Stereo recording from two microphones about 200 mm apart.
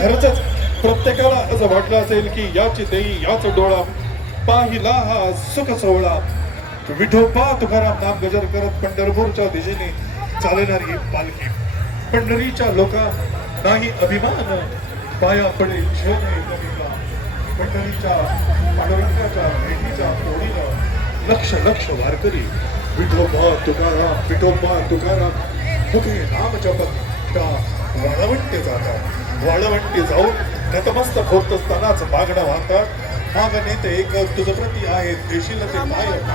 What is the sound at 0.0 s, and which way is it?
A man's voice, 40° left (ahead or behind).